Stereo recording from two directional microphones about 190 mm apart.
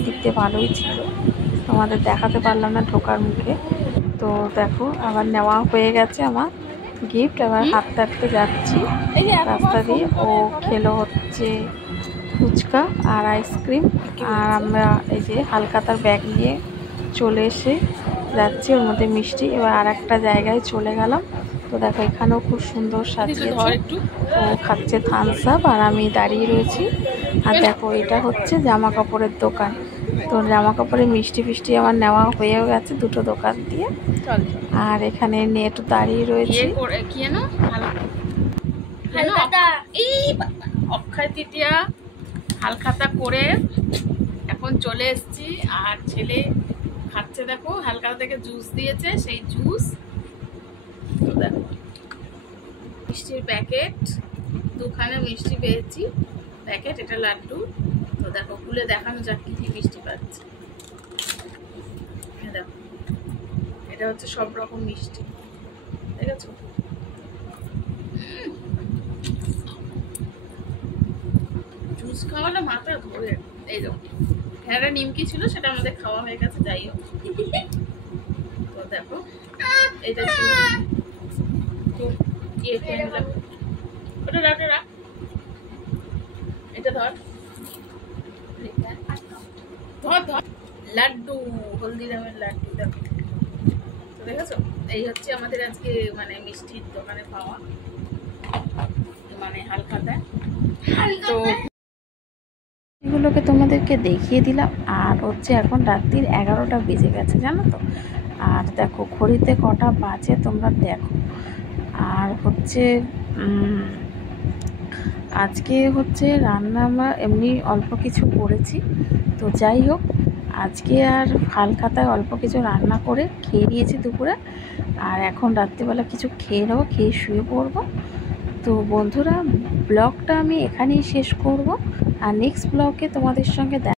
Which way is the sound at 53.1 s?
50° left (ahead or behind).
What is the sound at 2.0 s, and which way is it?
Speech, 10° left (ahead or behind).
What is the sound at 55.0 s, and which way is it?
A man's voice, 45° left (ahead or behind).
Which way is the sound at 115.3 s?
20° left (ahead or behind).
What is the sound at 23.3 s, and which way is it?
Speech, 10° right (ahead or behind).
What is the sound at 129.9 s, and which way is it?
Speech, 15° left (ahead or behind).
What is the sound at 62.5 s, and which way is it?
A man's voice, 40° left (ahead or behind).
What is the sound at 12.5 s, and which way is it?
Speech, 10° left (ahead or behind).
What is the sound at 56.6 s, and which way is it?
A man's voice, 45° left (ahead or behind).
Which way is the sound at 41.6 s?
5° left (ahead or behind).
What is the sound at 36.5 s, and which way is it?
Speech, 5° right (ahead or behind).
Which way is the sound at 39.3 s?
20° right (ahead or behind).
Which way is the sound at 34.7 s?
10° left (ahead or behind).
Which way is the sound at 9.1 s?
15° left (ahead or behind).